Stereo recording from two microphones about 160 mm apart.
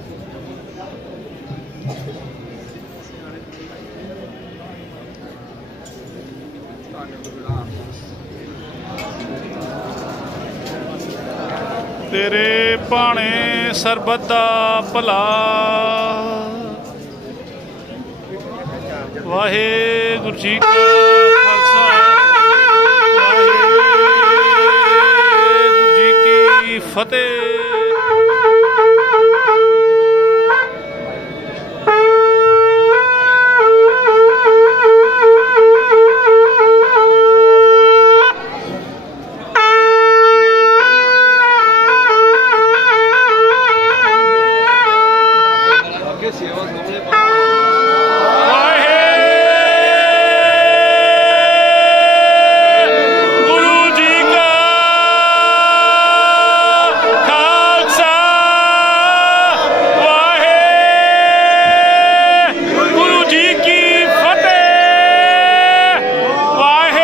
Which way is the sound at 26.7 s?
Centre (ahead or behind).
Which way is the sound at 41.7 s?
5° left (ahead or behind).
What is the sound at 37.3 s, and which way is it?
Shofar, 45° right (ahead or behind).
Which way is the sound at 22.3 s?
15° right (ahead or behind).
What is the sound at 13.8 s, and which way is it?
Speech, centre (ahead or behind).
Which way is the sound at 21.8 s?
10° right (ahead or behind).